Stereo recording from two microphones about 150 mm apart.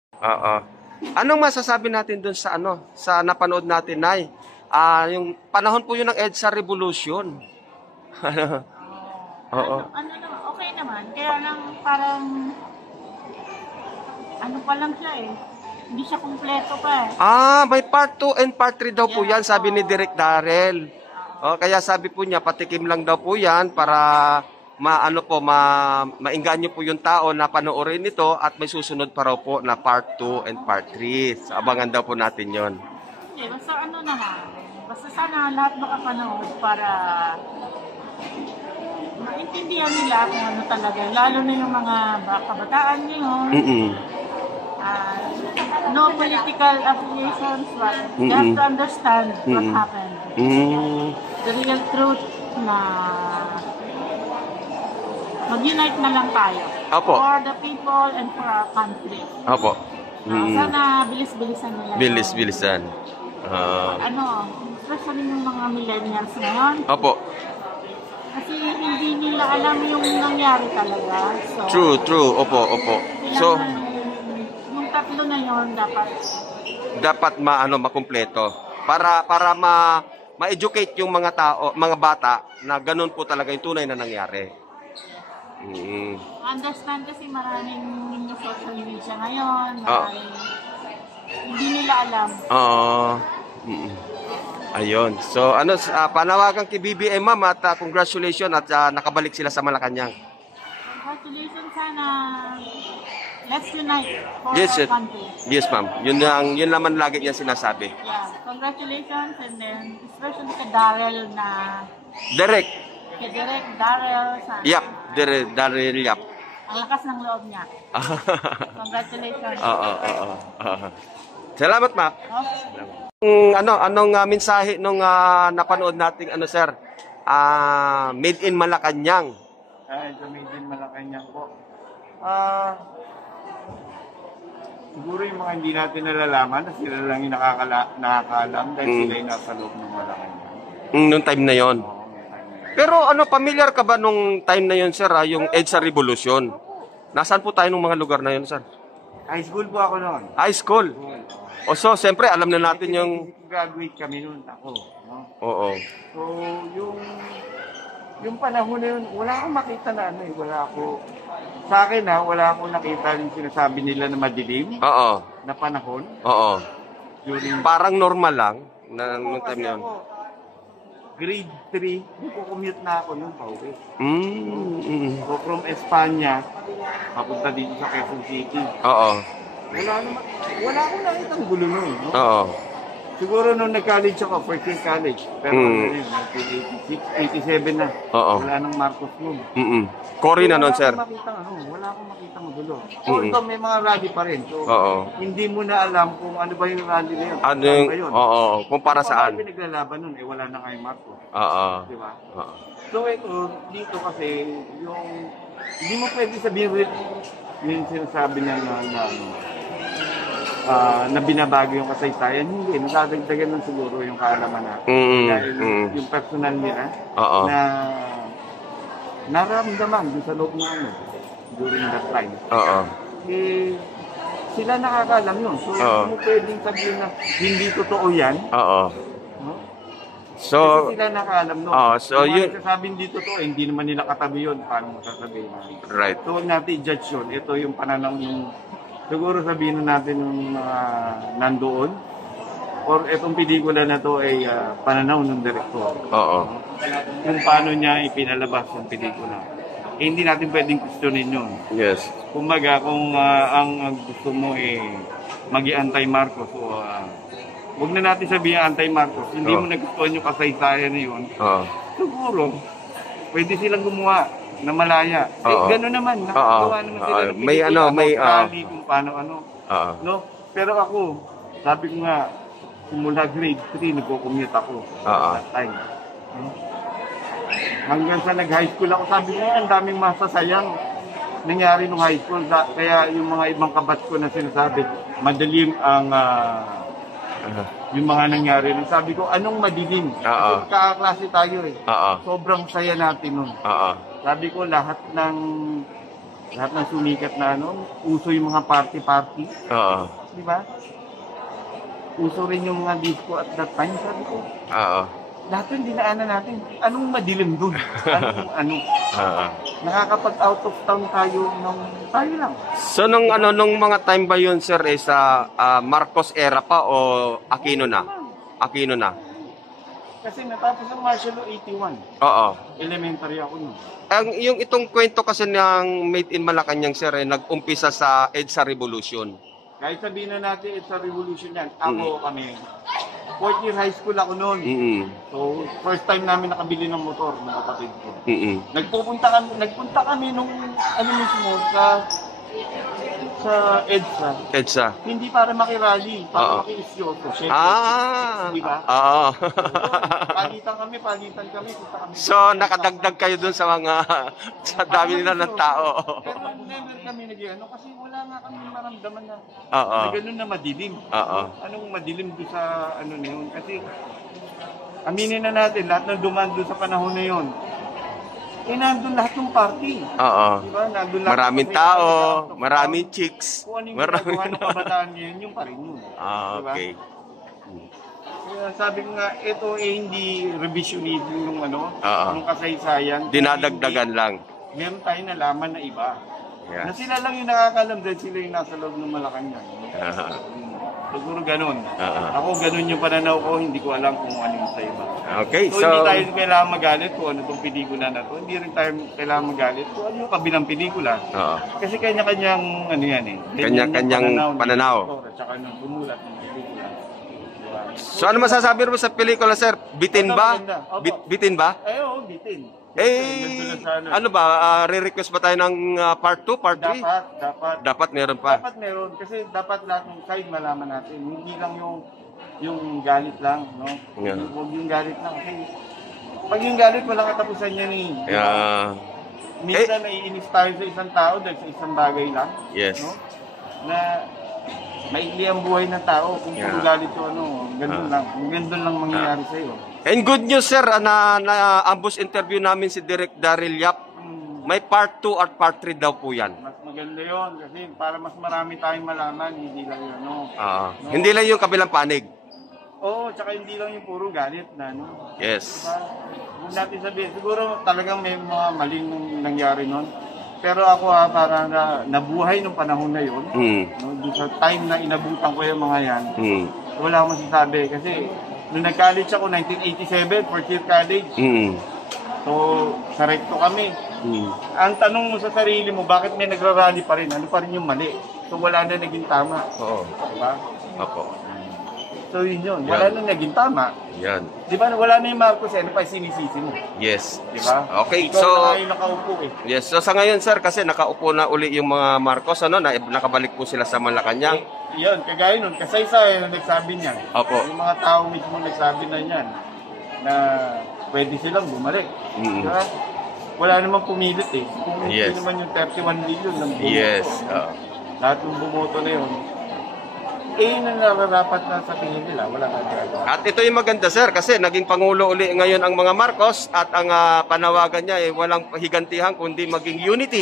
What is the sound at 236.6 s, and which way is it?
A man's voice, 20° right (ahead or behind).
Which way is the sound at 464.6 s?
20° right (ahead or behind).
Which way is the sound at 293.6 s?
5° right (ahead or behind).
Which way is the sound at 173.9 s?
Centre (ahead or behind).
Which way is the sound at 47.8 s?
25° right (ahead or behind).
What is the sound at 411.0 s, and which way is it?
Mantra, 10° left (ahead or behind).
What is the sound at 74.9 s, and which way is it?
A woman's voice, 30° right (ahead or behind).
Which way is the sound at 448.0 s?
15° right (ahead or behind).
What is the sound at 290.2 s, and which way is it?
A man's voice, 5° right (ahead or behind).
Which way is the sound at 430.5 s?
25° right (ahead or behind).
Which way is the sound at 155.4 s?
10° right (ahead or behind).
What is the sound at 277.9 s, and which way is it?
A man's voice, 20° right (ahead or behind).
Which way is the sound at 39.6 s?
30° right (ahead or behind).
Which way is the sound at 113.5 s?
25° right (ahead or behind).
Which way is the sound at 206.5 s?
20° right (ahead or behind).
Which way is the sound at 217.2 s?
Centre (ahead or behind).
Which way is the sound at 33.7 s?
40° right (ahead or behind).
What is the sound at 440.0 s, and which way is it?
A man's voice, 5° right (ahead or behind).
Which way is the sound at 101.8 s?
30° right (ahead or behind).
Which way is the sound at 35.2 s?
25° right (ahead or behind).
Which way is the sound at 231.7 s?
Centre (ahead or behind).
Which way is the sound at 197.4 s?
Centre (ahead or behind).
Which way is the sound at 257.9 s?
5° right (ahead or behind).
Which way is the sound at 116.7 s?
25° right (ahead or behind).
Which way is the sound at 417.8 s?
5° left (ahead or behind).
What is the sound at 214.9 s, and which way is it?
Speech, 5° left (ahead or behind).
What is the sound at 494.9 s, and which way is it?
Speech, 30° right (ahead or behind).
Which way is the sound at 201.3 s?
5° right (ahead or behind).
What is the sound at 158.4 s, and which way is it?
A man's voice, 20° right (ahead or behind).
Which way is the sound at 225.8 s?
5° left (ahead or behind).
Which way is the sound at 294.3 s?
15° right (ahead or behind).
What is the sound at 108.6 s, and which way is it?
A woman's voice, 30° right (ahead or behind).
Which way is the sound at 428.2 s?
Centre (ahead or behind).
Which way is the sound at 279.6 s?
15° right (ahead or behind).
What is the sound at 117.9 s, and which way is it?
A man's voice, 10° right (ahead or behind).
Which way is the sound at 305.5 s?
25° right (ahead or behind).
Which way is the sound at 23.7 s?
20° right (ahead or behind).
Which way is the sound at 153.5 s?
20° right (ahead or behind).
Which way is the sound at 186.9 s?
20° right (ahead or behind).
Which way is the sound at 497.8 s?
30° right (ahead or behind).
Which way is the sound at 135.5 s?
25° right (ahead or behind).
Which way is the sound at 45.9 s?
25° right (ahead or behind).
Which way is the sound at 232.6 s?
20° right (ahead or behind).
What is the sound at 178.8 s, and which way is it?
A man's voice, 5° right (ahead or behind).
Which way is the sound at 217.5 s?
15° right (ahead or behind).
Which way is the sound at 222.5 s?
5° left (ahead or behind).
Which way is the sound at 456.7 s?
25° right (ahead or behind).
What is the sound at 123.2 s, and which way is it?
Speech, centre (ahead or behind).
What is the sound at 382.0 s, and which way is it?
A man's voice, centre (ahead or behind).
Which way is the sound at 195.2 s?
20° right (ahead or behind).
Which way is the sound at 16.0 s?
40° right (ahead or behind).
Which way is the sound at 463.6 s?
5° right (ahead or behind).